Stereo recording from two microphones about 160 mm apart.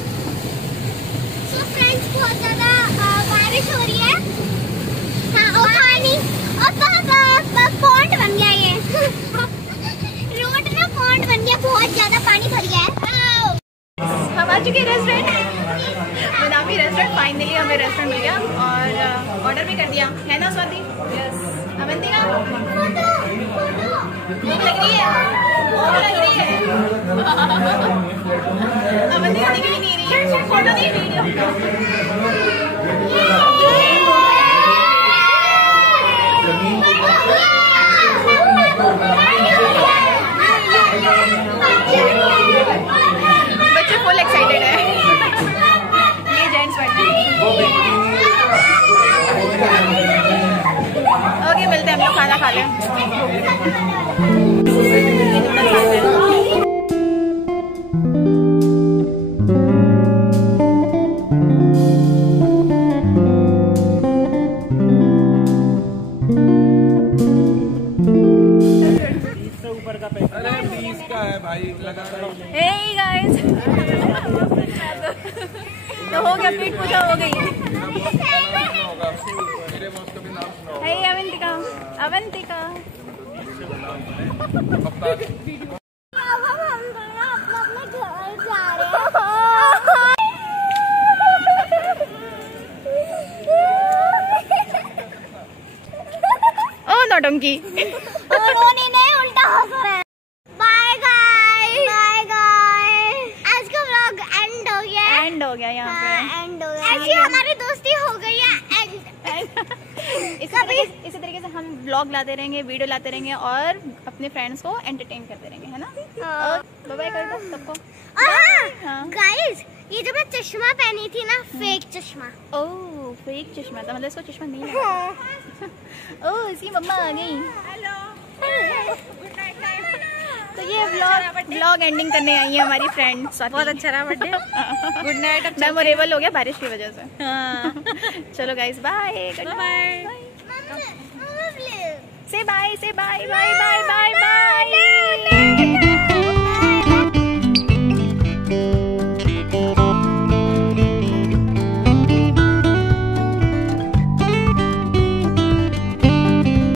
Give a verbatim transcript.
So friends, बहुत ज़्यादा बारिश हो रही है। हाँ, और पानी और पॉन्ड बन गया ये। रोड ना पॉन्ड बन गया, बहुत ज़्यादा पानी भर गया है। हम आ चुके हैं रेस्टोरेंट, मनामी रेस्टोरेंट। फाइनली हमें रेस्टोरेंट मिल गया और ऑर्डर भी कर दिया है ना स्वाति? यस। अवंतिका भूख लग रही है, भूख लग रही है। अवंतिका दिख भी नहीं रही है, फोटो नहीं, वीडियो। बच्चे फुल एक्साइटेड है। ये जेंट्स पार्टी। ओके, मिलते हैं हम लोग, खाना खा लें। Hey guys, तो हो गया, पेट पूजा हो गई। Hey अवंतिका, अवंतिका। अब हम दोनों अपने अपने घर जा रहे हैं। ओ नौटंकी। रोनी नहीं, उल्टा हंस रहा है। हो गया यहाँ पे, एंड हो गया। ऐसी हमारी दोस्ती हो गई है एंड। इसी तरीके इसी तरीके से हम व्लॉग लाते रहेंगे, वीडियो लाते रहेंगे और अपने फ्रेंड्स को एंटरटेन करते रहेंगे, है ना? बाय बाय कर दो सबको। हाँ गाइस, ये जो मैं चश्मा पहनी थी ना, फेक चश्मा। ओह, फेक चश्मा था, मतलब इसको चश्मा नहीं लगा। ओह, इसकी मम्मा आ गई। Hello, good night. तो ये व्लॉग व्लॉग एंडिंग करने आई है हमारी फ्रेंड स्वाति। बहुत अच्छा रहा बर्थडे। Good night. मेमोरेबल हो गया बारिश की वजह से। हाँ। चलो गाइस, बाय, गुड बाय। से बाय, से bye, bye bye bye bye.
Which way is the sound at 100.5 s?
15° right (ahead or behind).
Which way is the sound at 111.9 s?
10° left (ahead or behind).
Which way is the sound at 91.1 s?
30° right (ahead or behind).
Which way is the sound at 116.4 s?
15° left (ahead or behind).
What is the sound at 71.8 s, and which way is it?
Speech, centre (ahead or behind).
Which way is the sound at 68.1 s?
Centre (ahead or behind).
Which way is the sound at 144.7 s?
20° right (ahead or behind).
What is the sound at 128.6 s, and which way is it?
Speech, 60° left (ahead or behind).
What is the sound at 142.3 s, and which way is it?
A woman's voice, 15° left (ahead or behind).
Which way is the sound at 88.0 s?
35° right (ahead or behind).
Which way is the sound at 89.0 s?
10° right (ahead or behind).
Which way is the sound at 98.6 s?
40° right (ahead or behind).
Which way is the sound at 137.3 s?
15° right (ahead or behind).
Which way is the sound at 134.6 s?
15° left (ahead or behind).